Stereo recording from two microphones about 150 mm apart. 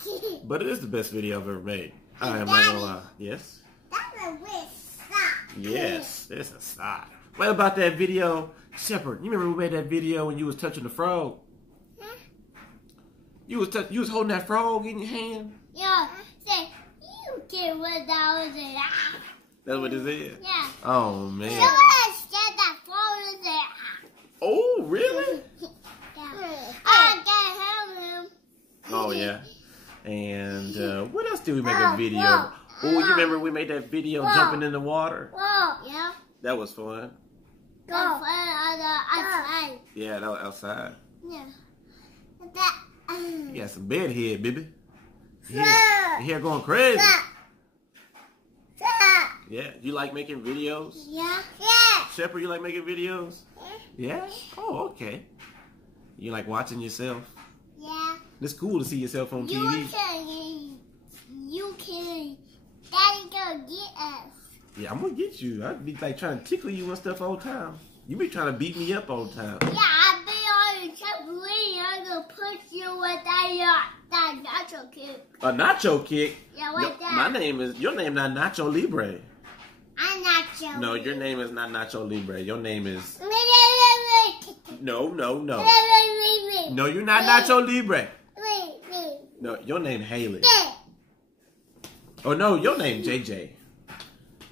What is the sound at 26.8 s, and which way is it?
Child singing, 20° left (ahead or behind).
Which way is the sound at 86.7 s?
10° right (ahead or behind).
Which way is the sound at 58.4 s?
Centre (ahead or behind).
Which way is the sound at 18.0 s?
45° left (ahead or behind).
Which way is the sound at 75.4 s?
5° right (ahead or behind).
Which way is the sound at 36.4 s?
Centre (ahead or behind).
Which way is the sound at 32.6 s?
25° left (ahead or behind).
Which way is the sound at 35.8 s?
20° left (ahead or behind).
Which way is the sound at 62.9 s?
30° left (ahead or behind).